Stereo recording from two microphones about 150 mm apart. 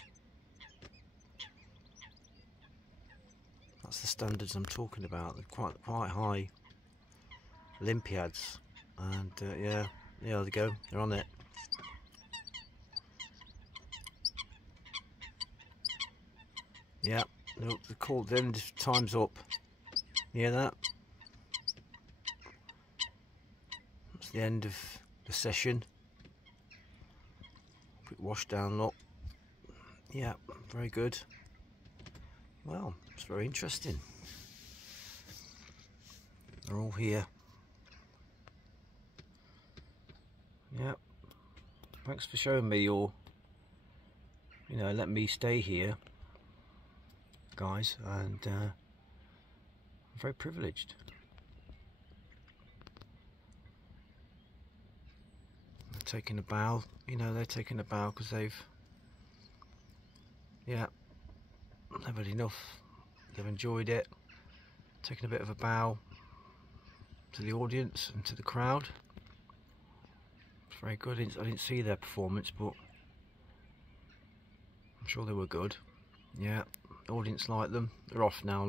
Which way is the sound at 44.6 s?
35° right (ahead or behind).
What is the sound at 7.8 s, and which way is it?
Speech, 5° left (ahead or behind).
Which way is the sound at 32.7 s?
5° left (ahead or behind).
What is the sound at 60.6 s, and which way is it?
Speech, 5° right (ahead or behind).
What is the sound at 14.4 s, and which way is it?
Bird, 55° right (ahead or behind).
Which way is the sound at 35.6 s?
10° right (ahead or behind).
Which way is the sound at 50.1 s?
30° right (ahead or behind).